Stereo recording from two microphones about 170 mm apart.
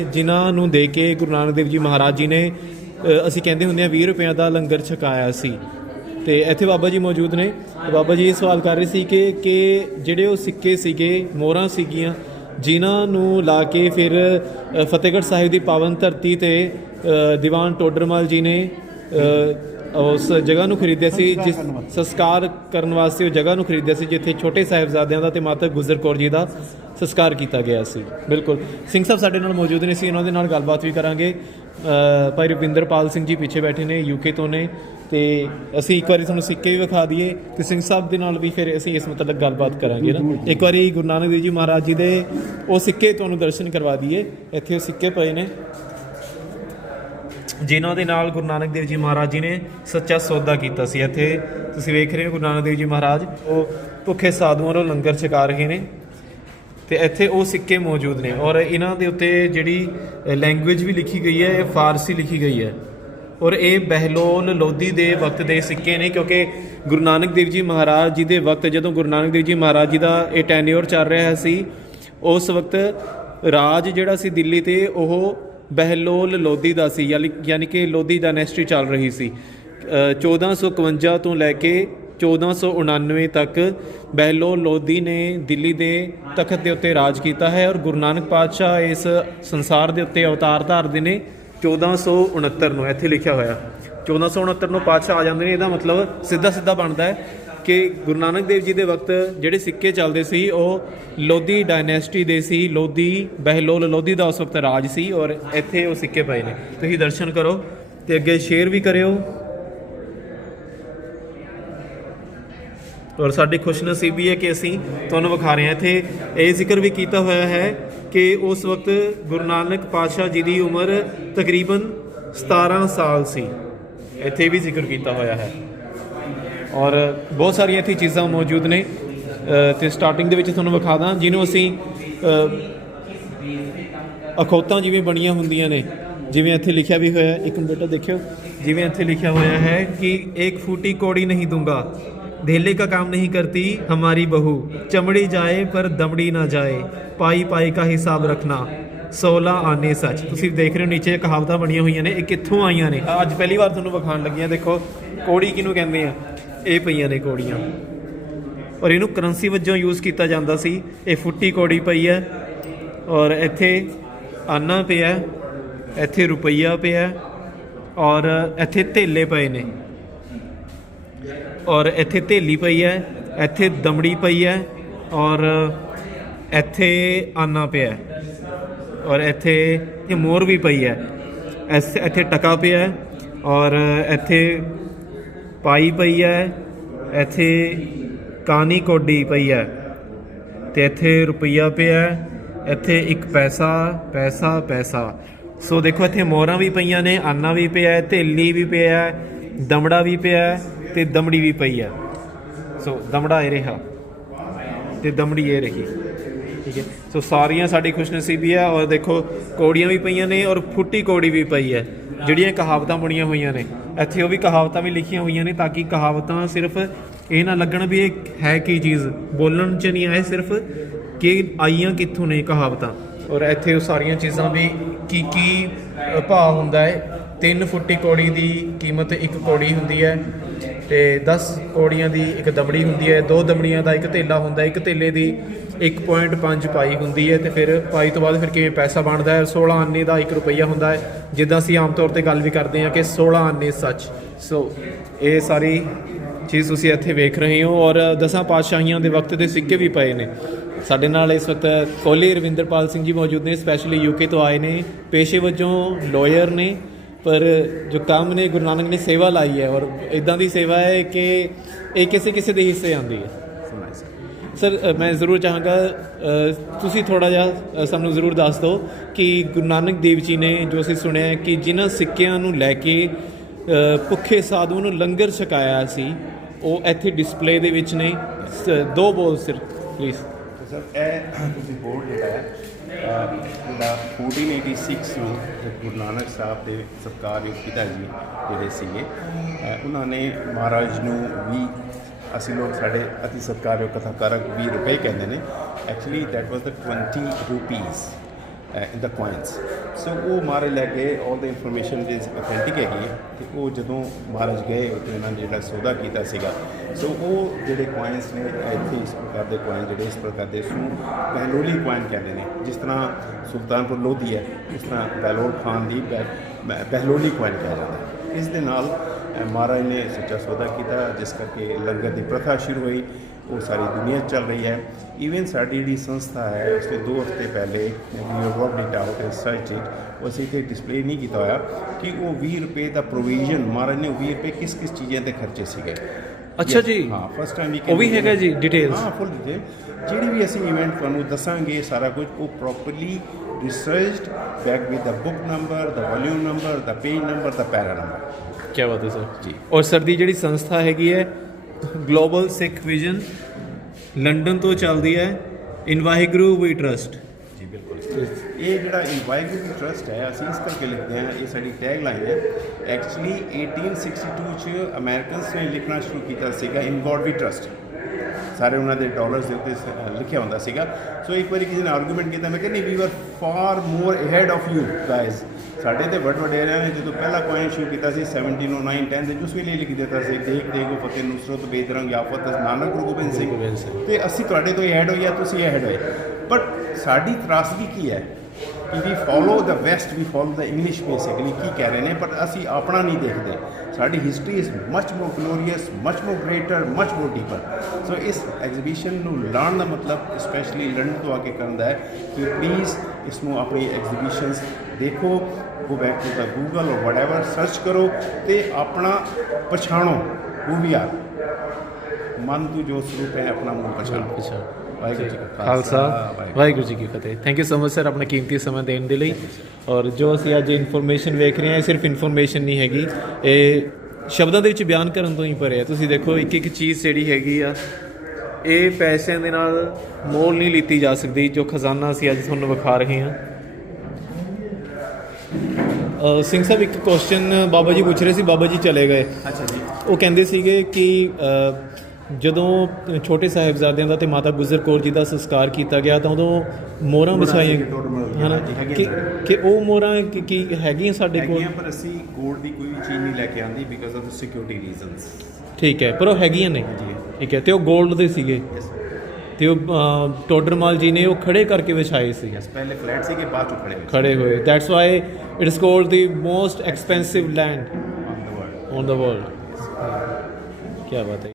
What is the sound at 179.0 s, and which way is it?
A man's voice, 5° right (ahead or behind).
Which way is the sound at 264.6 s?
40° right (ahead or behind).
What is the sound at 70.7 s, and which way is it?
A man's voice, 25° right (ahead or behind).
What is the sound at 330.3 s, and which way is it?
A man's voice, 25° right (ahead or behind).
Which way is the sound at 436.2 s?
50° right (ahead or behind).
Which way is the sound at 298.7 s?
25° right (ahead or behind).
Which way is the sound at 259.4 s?
40° right (ahead or behind).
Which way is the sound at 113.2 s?
Centre (ahead or behind).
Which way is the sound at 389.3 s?
25° right (ahead or behind).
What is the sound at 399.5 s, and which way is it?
A man's voice, 25° right (ahead or behind).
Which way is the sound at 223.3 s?
20° right (ahead or behind).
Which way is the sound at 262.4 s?
35° right (ahead or behind).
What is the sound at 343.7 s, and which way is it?
A man's voice, 25° right (ahead or behind).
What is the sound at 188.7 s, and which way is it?
A man's voice, 15° right (ahead or behind).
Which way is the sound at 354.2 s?
5° left (ahead or behind).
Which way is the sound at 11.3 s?
35° right (ahead or behind).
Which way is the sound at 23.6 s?
40° right (ahead or behind).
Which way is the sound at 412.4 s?
25° right (ahead or behind).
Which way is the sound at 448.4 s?
45° right (ahead or behind).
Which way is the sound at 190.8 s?
10° right (ahead or behind).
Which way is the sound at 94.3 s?
10° right (ahead or behind).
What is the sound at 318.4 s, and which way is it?
A man's voice, 25° right (ahead or behind).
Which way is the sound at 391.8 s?
25° right (ahead or behind).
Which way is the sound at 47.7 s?
Centre (ahead or behind).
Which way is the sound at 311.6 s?
25° right (ahead or behind).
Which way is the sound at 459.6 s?
40° right (ahead or behind).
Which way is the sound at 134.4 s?
40° right (ahead or behind).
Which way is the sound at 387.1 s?
25° right (ahead or behind).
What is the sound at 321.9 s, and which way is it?
A man's voice, 20° right (ahead or behind).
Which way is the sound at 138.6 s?
5° right (ahead or behind).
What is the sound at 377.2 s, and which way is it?
A man's voice, 25° right (ahead or behind).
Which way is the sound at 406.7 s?
25° right (ahead or behind).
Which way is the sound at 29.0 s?
55° right (ahead or behind).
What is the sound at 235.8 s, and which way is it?
A man's voice, 25° right (ahead or behind).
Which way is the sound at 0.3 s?
40° right (ahead or behind).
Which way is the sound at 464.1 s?
35° right (ahead or behind).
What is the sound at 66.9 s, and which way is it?
A man's voice, 20° right (ahead or behind).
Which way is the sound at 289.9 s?
25° right (ahead or behind).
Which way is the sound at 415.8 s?
20° right (ahead or behind).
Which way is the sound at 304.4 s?
25° right (ahead or behind).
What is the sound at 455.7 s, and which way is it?
A man's voice, 40° right (ahead or behind).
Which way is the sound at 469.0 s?
35° right (ahead or behind).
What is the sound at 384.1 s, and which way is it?
A man's voice, 25° right (ahead or behind).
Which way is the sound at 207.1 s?
5° right (ahead or behind).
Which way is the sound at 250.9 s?
35° right (ahead or behind).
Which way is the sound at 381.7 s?
25° right (ahead or behind).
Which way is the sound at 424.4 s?
40° right (ahead or behind).